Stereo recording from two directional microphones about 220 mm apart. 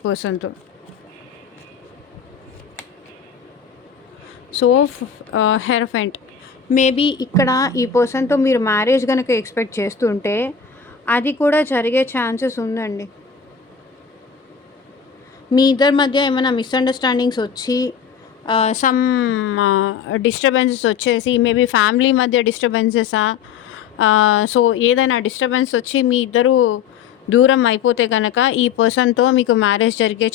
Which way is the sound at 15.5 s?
20° left (ahead or behind).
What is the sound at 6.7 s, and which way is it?
A woman's voice, 35° left (ahead or behind).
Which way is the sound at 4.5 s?
65° left (ahead or behind).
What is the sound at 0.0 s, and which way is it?
Speech, 65° left (ahead or behind).